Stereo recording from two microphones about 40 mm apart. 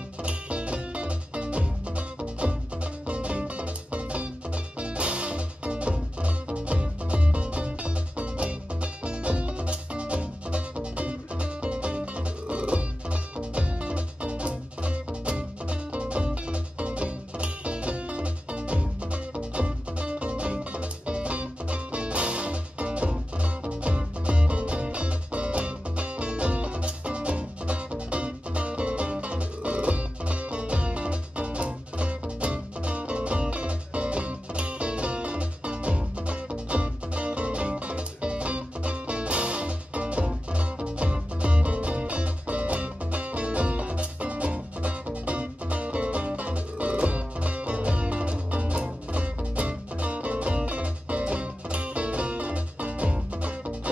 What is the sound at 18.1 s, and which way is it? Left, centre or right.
Music, right.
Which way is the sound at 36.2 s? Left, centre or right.
Right.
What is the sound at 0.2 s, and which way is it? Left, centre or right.
Music, right.